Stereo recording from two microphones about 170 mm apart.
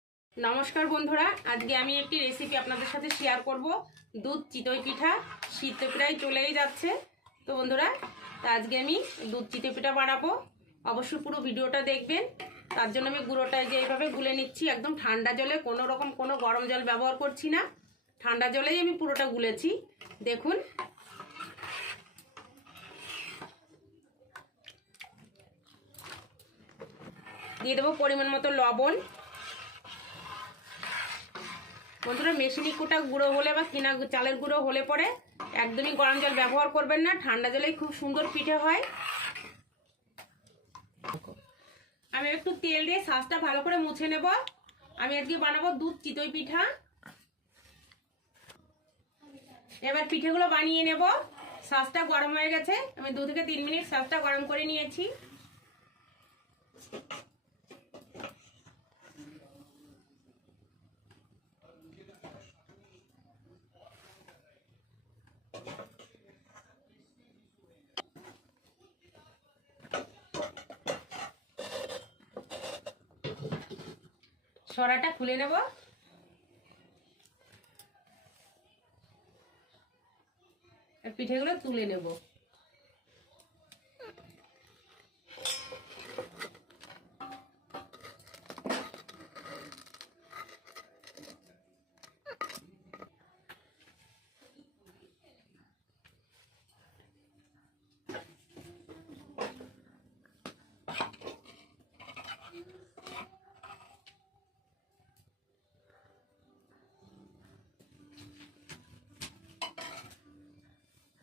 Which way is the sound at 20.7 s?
Centre (ahead or behind).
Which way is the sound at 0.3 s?
60° left (ahead or behind).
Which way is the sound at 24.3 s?
Centre (ahead or behind).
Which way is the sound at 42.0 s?
70° left (ahead or behind).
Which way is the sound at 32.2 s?
60° left (ahead or behind).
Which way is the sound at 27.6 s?
55° left (ahead or behind).